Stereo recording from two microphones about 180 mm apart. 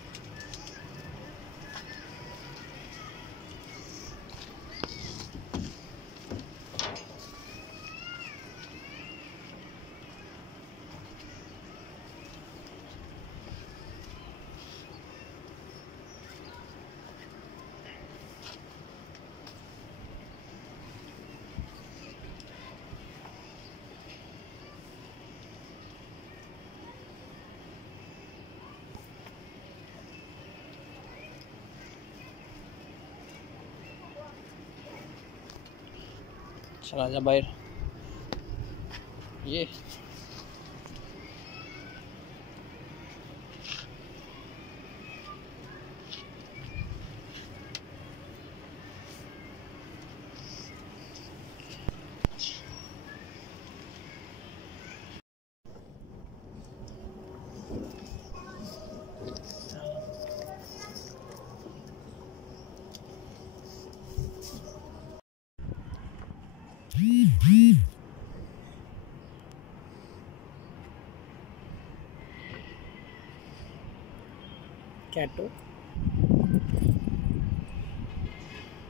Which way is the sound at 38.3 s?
30° left (ahead or behind).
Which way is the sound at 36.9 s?
35° left (ahead or behind).